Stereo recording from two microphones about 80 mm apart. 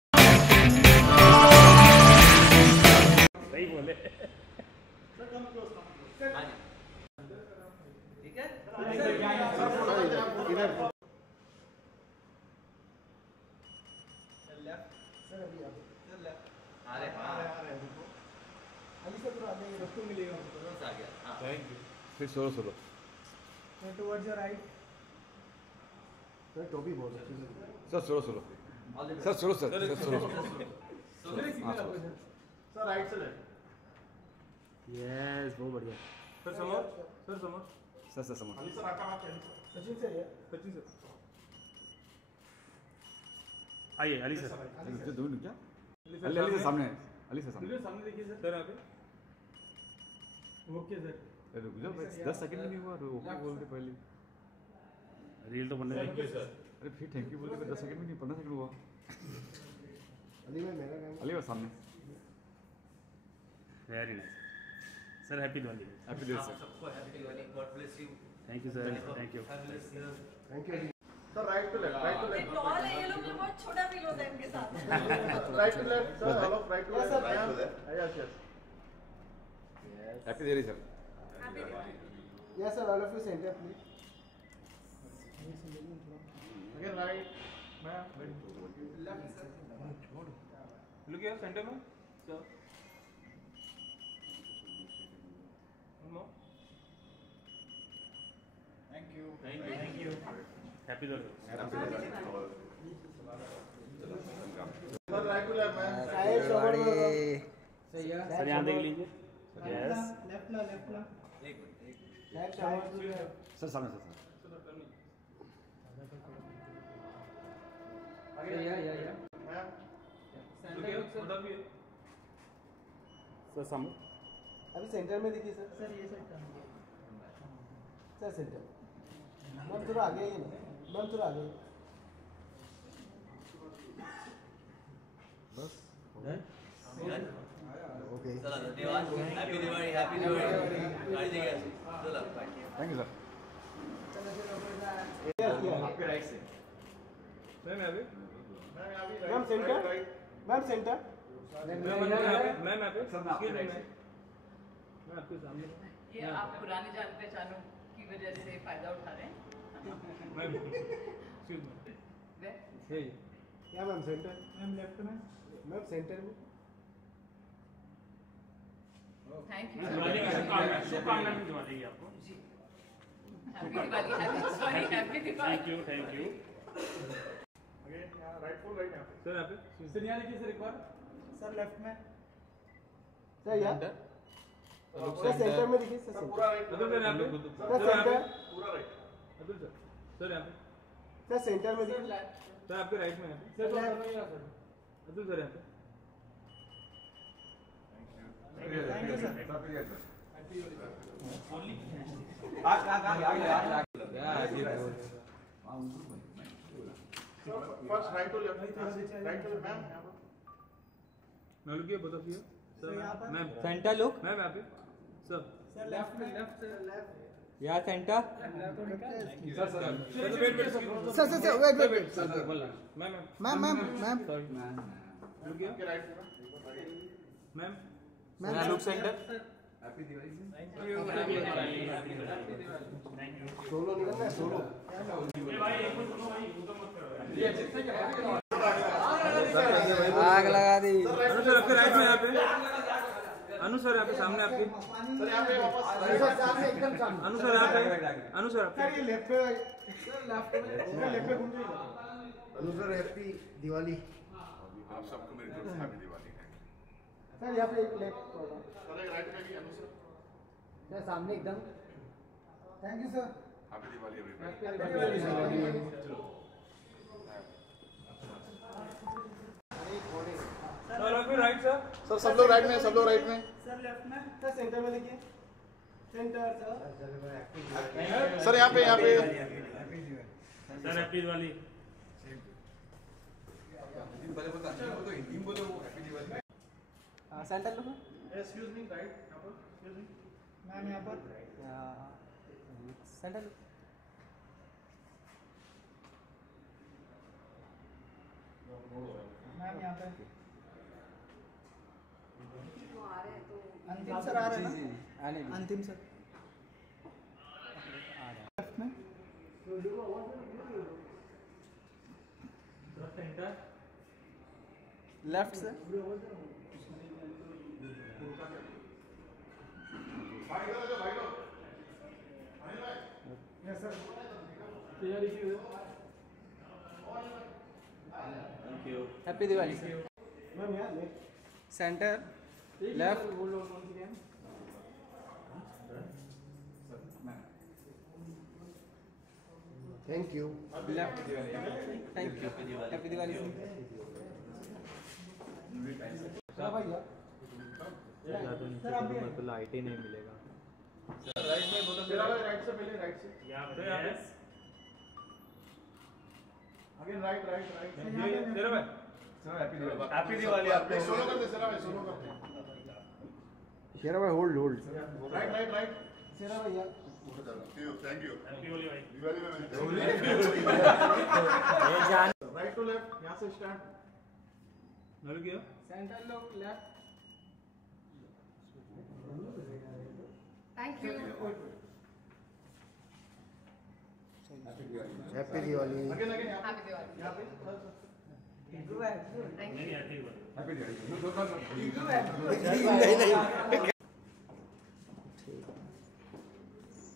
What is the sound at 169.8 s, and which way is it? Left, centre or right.
A man's voice, right.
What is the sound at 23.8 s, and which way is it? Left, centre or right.
A man's voice, right.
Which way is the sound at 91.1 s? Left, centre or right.
Right.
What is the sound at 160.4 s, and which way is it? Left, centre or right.
A man's voice, right.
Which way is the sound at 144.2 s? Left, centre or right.
Right.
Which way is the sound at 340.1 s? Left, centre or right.
Right.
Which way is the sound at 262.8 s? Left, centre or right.
Centre.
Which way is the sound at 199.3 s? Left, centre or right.
Right.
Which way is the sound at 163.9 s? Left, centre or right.
Centre.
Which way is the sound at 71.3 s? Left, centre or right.
Right.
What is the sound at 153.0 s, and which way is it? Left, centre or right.
A man's voice, right.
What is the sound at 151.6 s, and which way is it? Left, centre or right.
A man's voice, right.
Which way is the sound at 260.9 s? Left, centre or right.
Right.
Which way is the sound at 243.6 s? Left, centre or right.
Right.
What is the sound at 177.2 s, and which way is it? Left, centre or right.
Clink, right.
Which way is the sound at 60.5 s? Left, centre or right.
Right.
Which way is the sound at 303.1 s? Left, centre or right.
Right.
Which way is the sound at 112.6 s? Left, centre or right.
Right.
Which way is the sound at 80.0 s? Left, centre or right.
Right.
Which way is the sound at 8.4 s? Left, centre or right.
Right.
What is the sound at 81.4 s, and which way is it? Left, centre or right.
A man's voice, centre.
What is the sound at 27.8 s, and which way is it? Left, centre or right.
A man's voice, centre.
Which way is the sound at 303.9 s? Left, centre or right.
Right.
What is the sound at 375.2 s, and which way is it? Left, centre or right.
Speech, right.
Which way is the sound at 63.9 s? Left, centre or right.
Right.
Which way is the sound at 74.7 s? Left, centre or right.
Right.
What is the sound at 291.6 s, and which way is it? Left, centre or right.
A woman's voice, right.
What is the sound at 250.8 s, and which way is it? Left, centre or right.
Speech, right.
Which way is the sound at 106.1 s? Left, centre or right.
Right.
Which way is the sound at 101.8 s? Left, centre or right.
Centre.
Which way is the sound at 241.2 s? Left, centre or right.
Right.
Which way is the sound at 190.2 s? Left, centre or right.
Right.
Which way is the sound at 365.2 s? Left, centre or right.
Centre.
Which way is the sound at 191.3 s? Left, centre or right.
Right.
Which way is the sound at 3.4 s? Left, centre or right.
Right.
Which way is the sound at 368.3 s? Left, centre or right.
Right.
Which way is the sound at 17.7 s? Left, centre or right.
Right.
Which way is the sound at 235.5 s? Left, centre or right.
Right.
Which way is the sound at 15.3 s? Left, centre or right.
Right.